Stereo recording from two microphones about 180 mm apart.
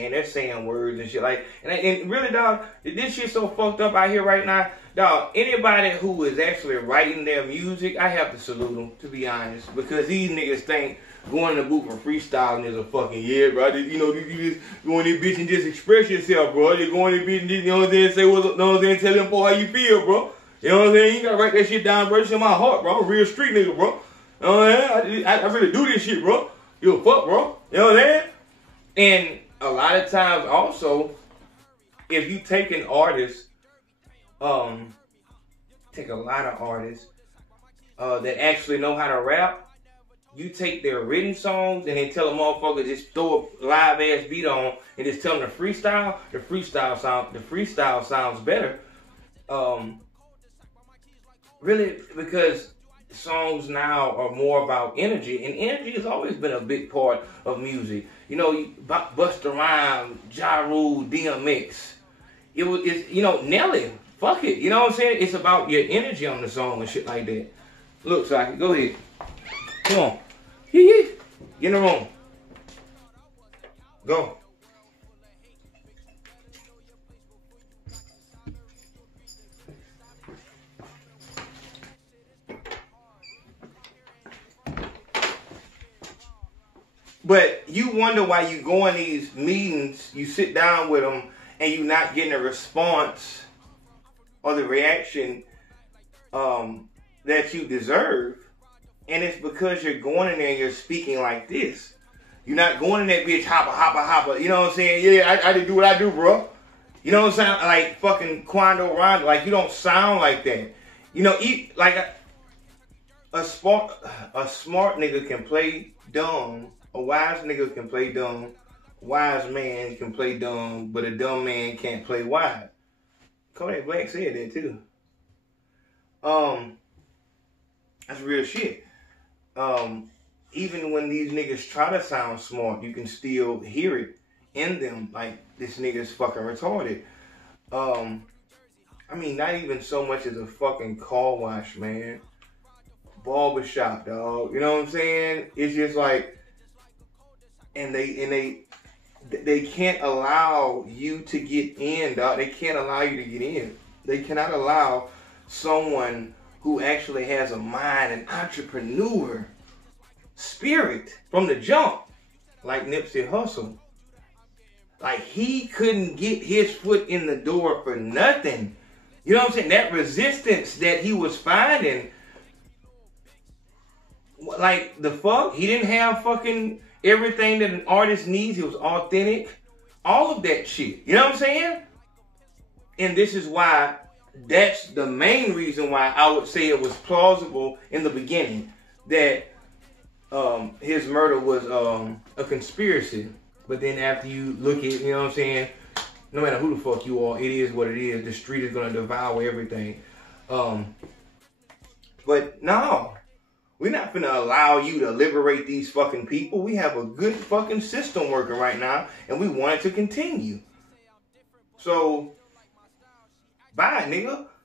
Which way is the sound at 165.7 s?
5° left (ahead or behind).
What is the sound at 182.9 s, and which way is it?
A man's voice, 10° left (ahead or behind).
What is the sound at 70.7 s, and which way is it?
A man's voice, 10° left (ahead or behind).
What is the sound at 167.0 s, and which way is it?
A man's voice, 5° left (ahead or behind).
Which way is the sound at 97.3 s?
5° left (ahead or behind).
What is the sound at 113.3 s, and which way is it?
A man's voice, 10° left (ahead or behind).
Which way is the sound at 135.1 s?
10° left (ahead or behind).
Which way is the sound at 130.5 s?
10° left (ahead or behind).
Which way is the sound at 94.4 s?
10° left (ahead or behind).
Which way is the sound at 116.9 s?
5° left (ahead or behind).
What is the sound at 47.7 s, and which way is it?
A man's voice, 10° left (ahead or behind).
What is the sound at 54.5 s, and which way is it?
A man's voice, 10° left (ahead or behind).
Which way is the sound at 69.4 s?
45° left (ahead or behind).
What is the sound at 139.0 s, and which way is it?
Speech, 10° left (ahead or behind).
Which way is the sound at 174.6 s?
5° left (ahead or behind).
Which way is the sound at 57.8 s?
10° left (ahead or behind).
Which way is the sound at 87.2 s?
10° left (ahead or behind).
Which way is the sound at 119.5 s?
10° left (ahead or behind).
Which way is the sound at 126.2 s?
15° left (ahead or behind).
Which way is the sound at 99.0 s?
10° left (ahead or behind).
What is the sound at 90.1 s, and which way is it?
Speech, 10° left (ahead or behind).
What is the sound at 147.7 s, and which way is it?
Speech, 10° left (ahead or behind).